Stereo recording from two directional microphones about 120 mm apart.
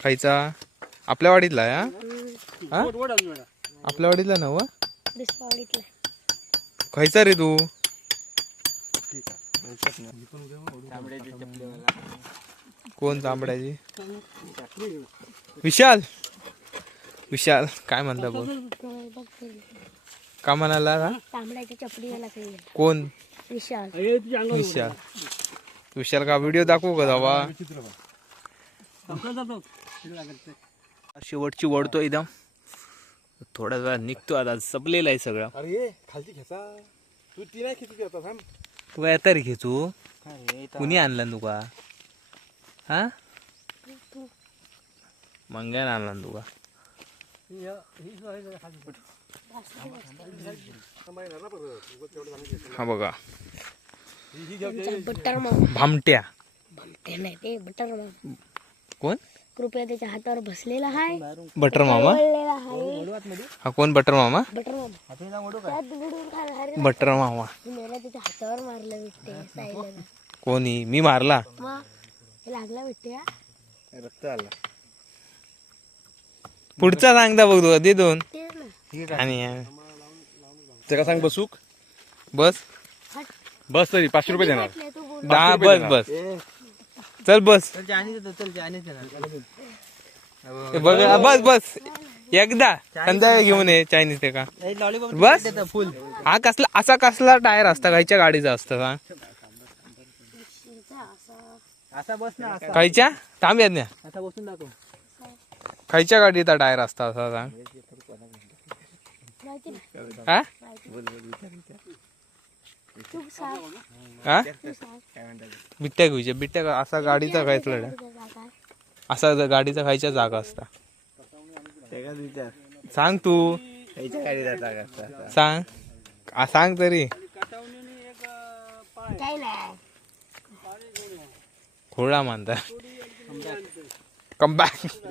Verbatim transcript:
खायचा आपल्या वाडीतला आहे हा आपल्या वाडीतला नव खायचा रे तू कोण जांभळ्याची विशाल विशाल काय म्हणता बोल का म्हणाला कोण विशाल विशाल विशाल का व्हिडिओ दाखवू का जावा शेवटची वडतो एकदम थोड्या वेळा निघतो आता संपलेला आहे सगळं अरे खालती खेचा तू ती नाही खेचू आता थांब तू काय तरी खेचू कुणी आणला तुका हा मंग्यान आणला तुका हा बघा भामट्या कोण कृपया त्याच्या हातावर बसलेला आहे बटर मामा हा कोण बटर मामा बटर मामा बटर मामा त्याच्या हातावर मारलं भेटते कोणी मी मारला लागला भेटते रक्त आला पुढचा सांगता बघ तू दे दोन आणि त्याला सांग बसूक बस बस तरी पाचशे रुपये देणार दहा बस बस चल बस बस बस एकदा संध्याकाळी घेऊन ये चायनीज ते का बस फुल हा कसला असा कसला टायर असता खायच्या गाडीचा असता खायच्या थांब याद नाही खायच्या गाडीचा टायर असता असा सांग हा बिट्ट्या घेऊच्या बिट्ट्या असा गाडीचा खायचा असा गाडीचा खायच्या जागा असता सांग तू सांग सांग तरी खोळा मानता कम बॅक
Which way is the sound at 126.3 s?
30° left (ahead or behind).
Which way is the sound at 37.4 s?
90° left.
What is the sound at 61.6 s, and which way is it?
Speech, 60° left (ahead or behind).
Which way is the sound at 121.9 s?
25° left (ahead or behind).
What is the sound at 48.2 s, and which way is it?
Speech, 15° left (ahead or behind).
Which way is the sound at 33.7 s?
40° left (ahead or behind).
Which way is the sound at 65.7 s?
40° left (ahead or behind).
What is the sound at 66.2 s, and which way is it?
Speech, 65° left (ahead or behind).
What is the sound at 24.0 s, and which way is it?
Speech, 80° left.